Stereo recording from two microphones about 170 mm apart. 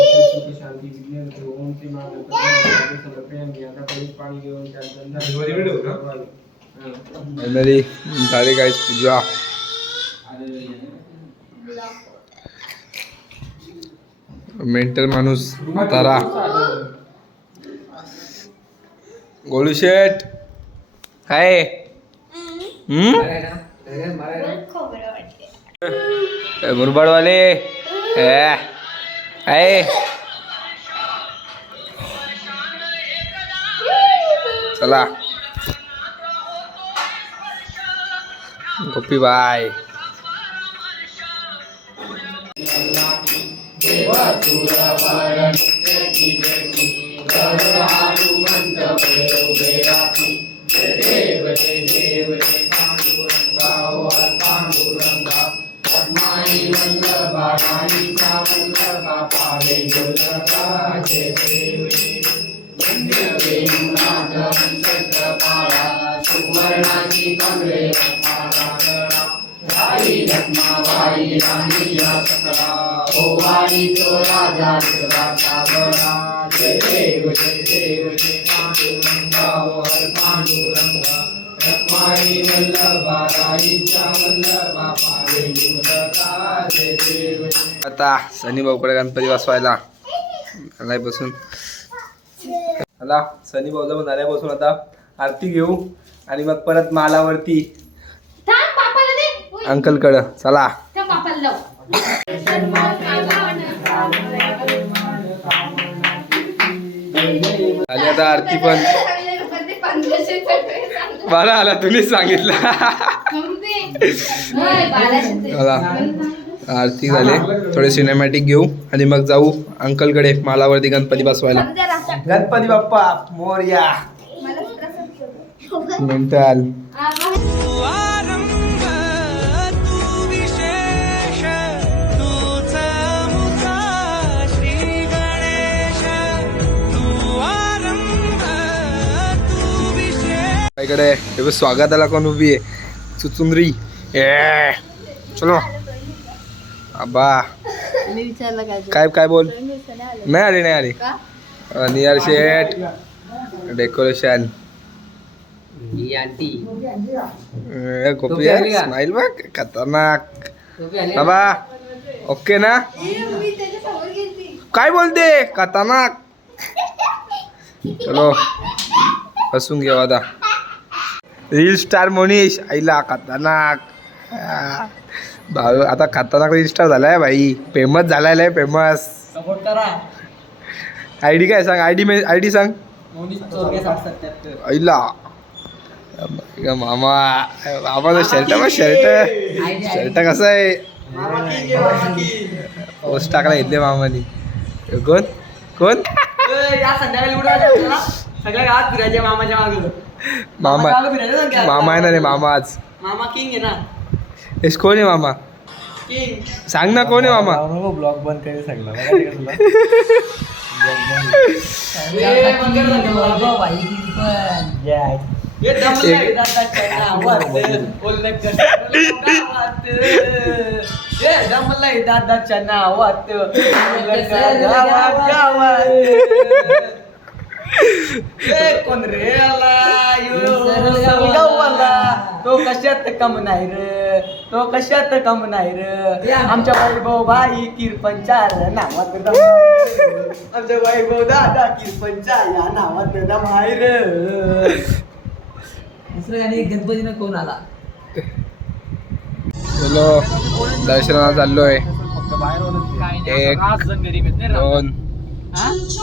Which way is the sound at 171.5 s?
15° right (ahead or behind).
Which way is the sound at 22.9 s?
Centre (ahead or behind).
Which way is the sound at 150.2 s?
15° right (ahead or behind).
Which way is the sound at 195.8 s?
5° left (ahead or behind).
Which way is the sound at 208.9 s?
5° left (ahead or behind).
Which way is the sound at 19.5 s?
Centre (ahead or behind).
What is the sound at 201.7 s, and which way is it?
A man's voice, 5° left (ahead or behind).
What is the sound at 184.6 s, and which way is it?
Speech, 5° right (ahead or behind).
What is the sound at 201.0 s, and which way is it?
Speech, 30° right (ahead or behind).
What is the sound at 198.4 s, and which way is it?
A man's voice, 15° right (ahead or behind).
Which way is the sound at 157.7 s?
5° left (ahead or behind).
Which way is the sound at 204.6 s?
10° left (ahead or behind).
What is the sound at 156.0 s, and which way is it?
A man's voice, 80° left.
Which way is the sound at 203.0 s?
30° right (ahead or behind).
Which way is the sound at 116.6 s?
5° left (ahead or behind).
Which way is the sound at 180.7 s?
5° right (ahead or behind).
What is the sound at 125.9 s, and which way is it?
A woman's voice, 5° right (ahead or behind).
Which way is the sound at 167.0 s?
40° right (ahead or behind).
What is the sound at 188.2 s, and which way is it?
Speech, 10° right (ahead or behind).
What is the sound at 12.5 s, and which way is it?
Mechanisms, 55° right (ahead or behind).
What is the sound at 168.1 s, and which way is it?
Speech, 5° left (ahead or behind).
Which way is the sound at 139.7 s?
Centre (ahead or behind).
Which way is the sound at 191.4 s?
40° right (ahead or behind).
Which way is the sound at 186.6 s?
Centre (ahead or behind).